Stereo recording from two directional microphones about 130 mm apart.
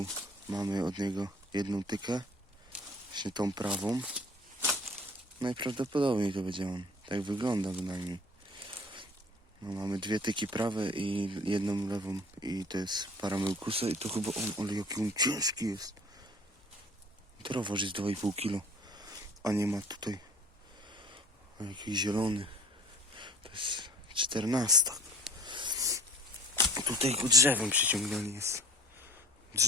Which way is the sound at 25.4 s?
35° right (ahead or behind).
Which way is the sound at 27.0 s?
50° right (ahead or behind).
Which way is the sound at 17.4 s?
40° right (ahead or behind).